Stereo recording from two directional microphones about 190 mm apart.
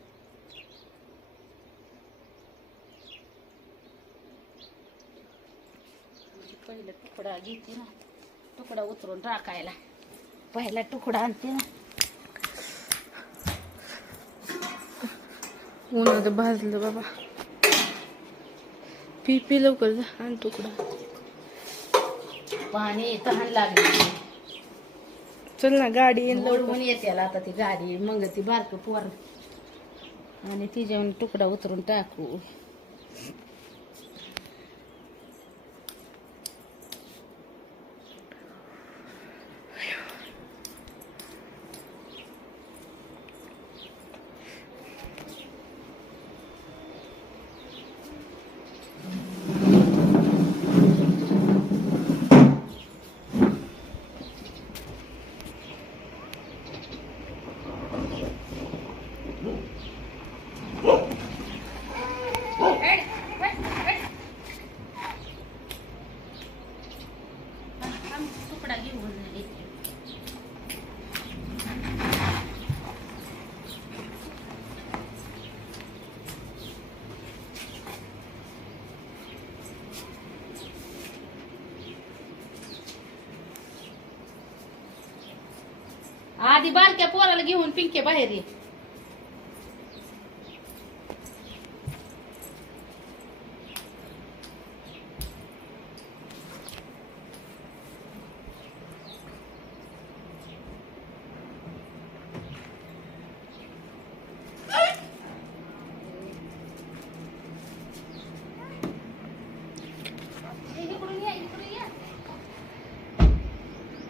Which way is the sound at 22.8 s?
10° left (ahead or behind).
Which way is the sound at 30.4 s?
35° left (ahead or behind).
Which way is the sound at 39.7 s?
Centre (ahead or behind).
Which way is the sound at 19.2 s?
15° right (ahead or behind).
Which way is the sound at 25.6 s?
5° left (ahead or behind).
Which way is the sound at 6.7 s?
15° right (ahead or behind).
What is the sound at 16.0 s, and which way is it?
Speech, 20° right (ahead or behind).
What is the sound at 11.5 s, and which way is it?
Scissors, centre (ahead or behind).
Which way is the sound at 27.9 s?
60° left (ahead or behind).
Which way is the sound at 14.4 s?
15° right (ahead or behind).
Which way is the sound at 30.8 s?
55° left (ahead or behind).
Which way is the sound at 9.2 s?
5° right (ahead or behind).